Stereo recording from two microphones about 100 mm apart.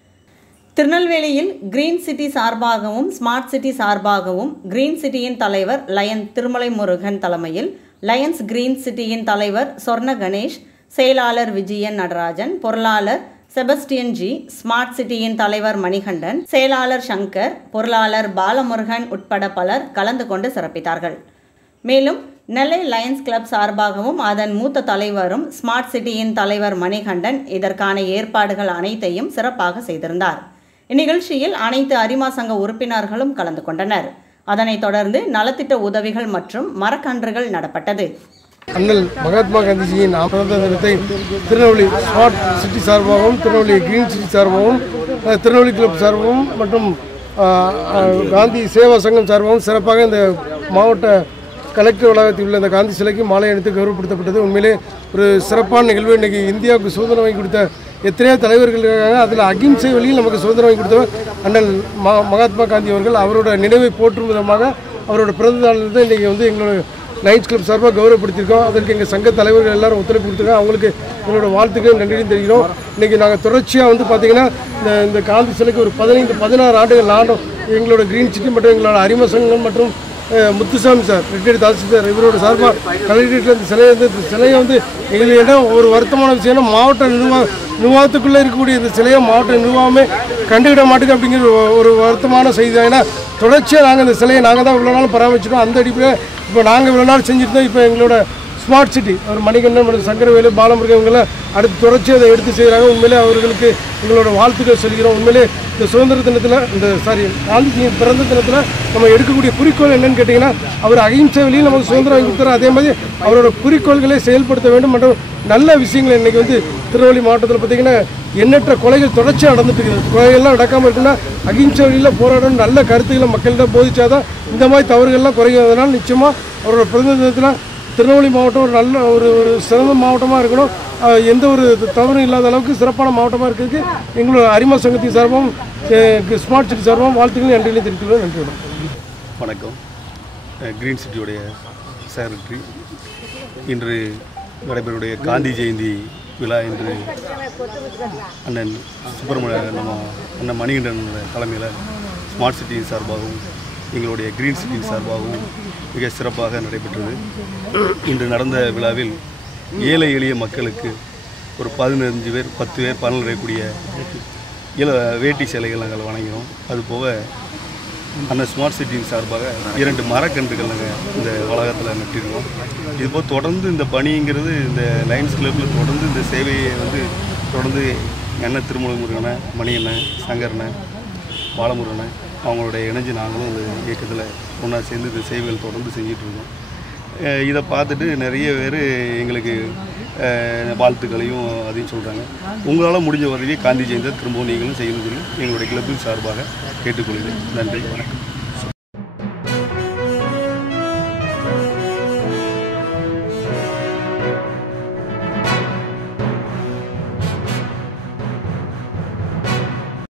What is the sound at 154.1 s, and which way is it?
Speech, 5° right (ahead or behind).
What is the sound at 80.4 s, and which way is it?
Speech, 10° right (ahead or behind).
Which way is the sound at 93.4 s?
Centre (ahead or behind).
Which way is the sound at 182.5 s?
Centre (ahead or behind).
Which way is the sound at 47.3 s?
10° right (ahead or behind).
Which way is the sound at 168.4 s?
Centre (ahead or behind).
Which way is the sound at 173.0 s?
5° right (ahead or behind).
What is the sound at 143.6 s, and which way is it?
Speech, centre (ahead or behind).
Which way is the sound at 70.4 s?
15° right (ahead or behind).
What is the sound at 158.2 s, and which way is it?
Speech, 5° right (ahead or behind).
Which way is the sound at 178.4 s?
5° right (ahead or behind).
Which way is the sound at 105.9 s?
10° right (ahead or behind).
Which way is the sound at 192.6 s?
5° right (ahead or behind).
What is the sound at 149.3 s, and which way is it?
Speech, centre (ahead or behind).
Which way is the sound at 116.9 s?
10° right (ahead or behind).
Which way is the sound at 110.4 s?
10° right (ahead or behind).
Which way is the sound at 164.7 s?
Centre (ahead or behind).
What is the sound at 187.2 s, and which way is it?
Speech, centre (ahead or behind).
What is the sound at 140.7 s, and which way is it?
Speech, centre (ahead or behind).